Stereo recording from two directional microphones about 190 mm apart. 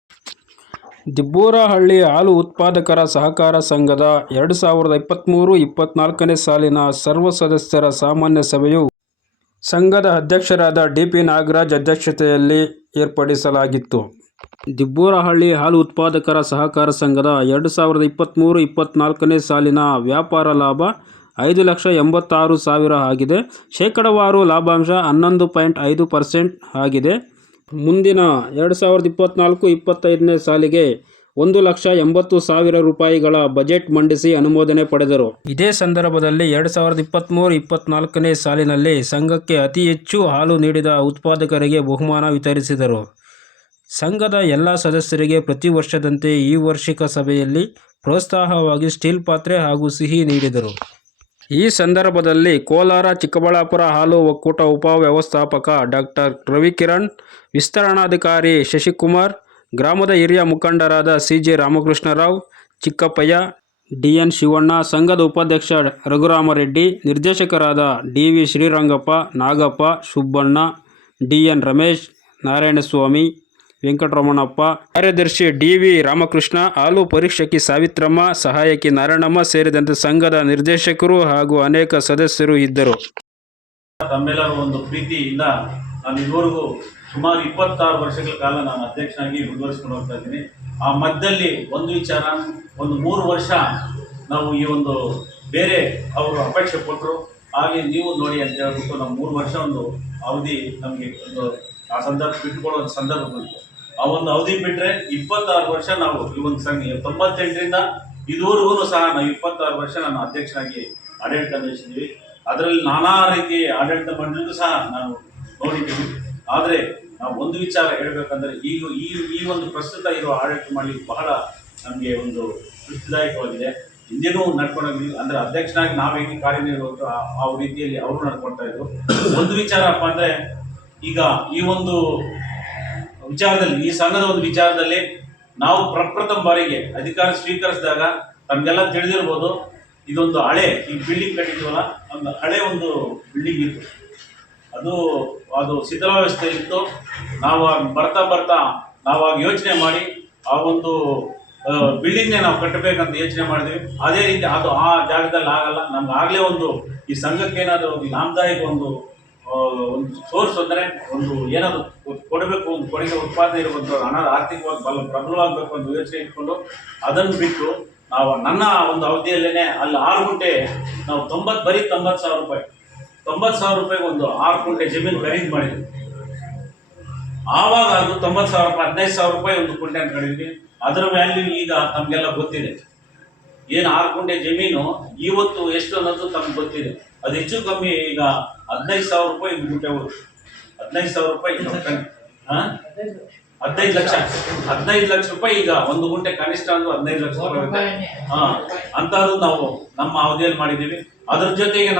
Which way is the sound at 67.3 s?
25° left (ahead or behind).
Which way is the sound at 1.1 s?
40° left (ahead or behind).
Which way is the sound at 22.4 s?
25° left (ahead or behind).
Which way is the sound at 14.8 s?
25° left (ahead or behind).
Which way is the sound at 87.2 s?
10° left (ahead or behind).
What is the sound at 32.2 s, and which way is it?
Speech, 25° left (ahead or behind).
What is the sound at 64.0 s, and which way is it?
Speech, 25° left (ahead or behind).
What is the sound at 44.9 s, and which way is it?
Speech, 40° left (ahead or behind).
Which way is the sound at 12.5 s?
15° left (ahead or behind).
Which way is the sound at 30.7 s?
40° left (ahead or behind).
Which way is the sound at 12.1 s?
30° left (ahead or behind).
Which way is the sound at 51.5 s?
55° left (ahead or behind).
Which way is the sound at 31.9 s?
40° left (ahead or behind).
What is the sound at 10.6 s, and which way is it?
Speech, 40° left (ahead or behind).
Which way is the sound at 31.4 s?
25° left (ahead or behind).